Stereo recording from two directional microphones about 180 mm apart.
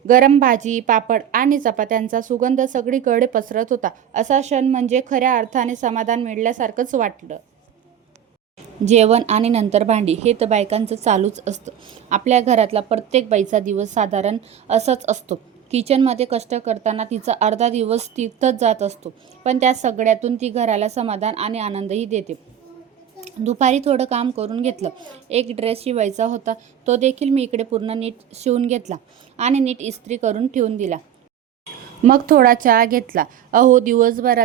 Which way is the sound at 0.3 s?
50° right (ahead or behind).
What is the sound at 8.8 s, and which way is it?
A woman's voice, 40° right (ahead or behind).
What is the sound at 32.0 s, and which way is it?
A woman's voice, 50° right (ahead or behind).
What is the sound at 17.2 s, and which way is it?
A woman's voice, 40° right (ahead or behind).